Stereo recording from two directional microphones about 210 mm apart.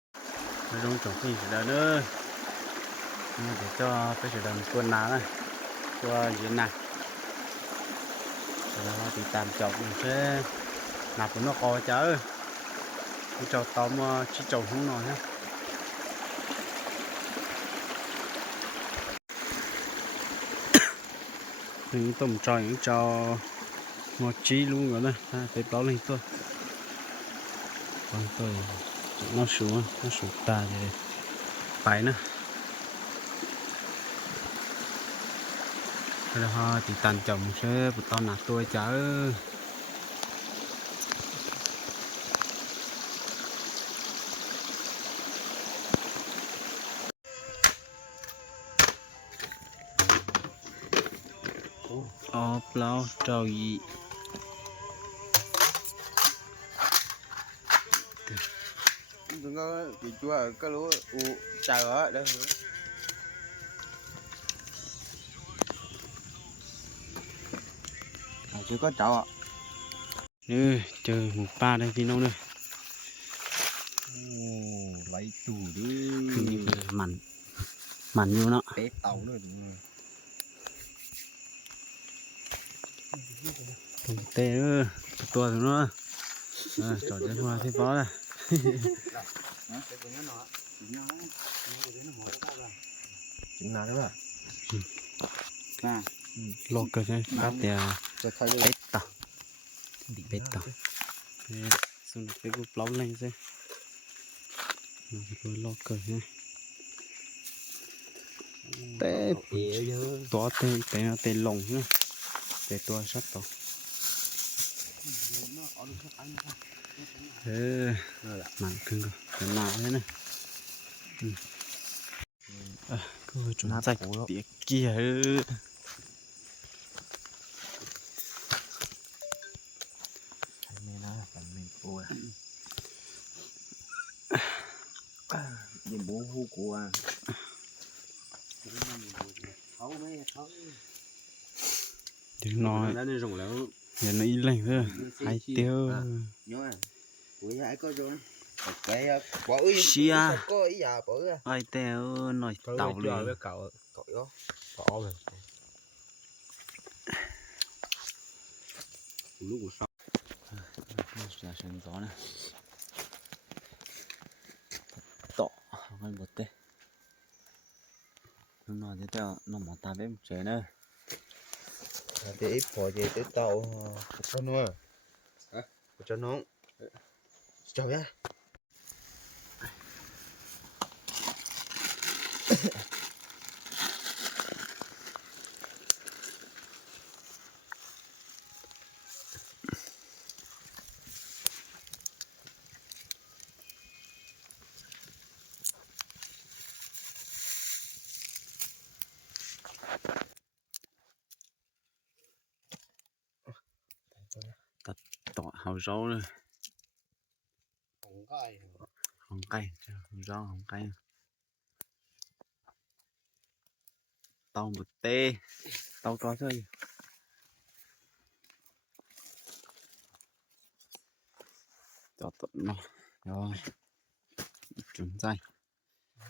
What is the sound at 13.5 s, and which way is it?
Speech, 5° left (ahead or behind).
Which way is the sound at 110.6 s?
5° left (ahead or behind).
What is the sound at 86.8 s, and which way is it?
Speech, 5° right (ahead or behind).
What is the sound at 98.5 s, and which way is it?
Speech, 25° right (ahead or behind).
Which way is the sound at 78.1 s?
15° right (ahead or behind).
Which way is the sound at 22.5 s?
5° right (ahead or behind).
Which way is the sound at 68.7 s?
20° right (ahead or behind).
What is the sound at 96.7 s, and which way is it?
Speech, 5° right (ahead or behind).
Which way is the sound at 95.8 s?
45° right (ahead or behind).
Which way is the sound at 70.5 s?
5° right (ahead or behind).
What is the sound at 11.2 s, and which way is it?
Speech, 5° left (ahead or behind).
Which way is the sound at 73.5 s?
5° right (ahead or behind).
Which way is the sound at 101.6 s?
10° left (ahead or behind).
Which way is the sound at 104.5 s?
Centre (ahead or behind).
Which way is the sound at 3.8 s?
Centre (ahead or behind).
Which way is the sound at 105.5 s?
5° right (ahead or behind).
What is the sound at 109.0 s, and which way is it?
Speech, 5° right (ahead or behind).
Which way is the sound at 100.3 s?
5° right (ahead or behind).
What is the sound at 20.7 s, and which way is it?
Cough, 5° right (ahead or behind).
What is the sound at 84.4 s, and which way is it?
Speech, 5° right (ahead or behind).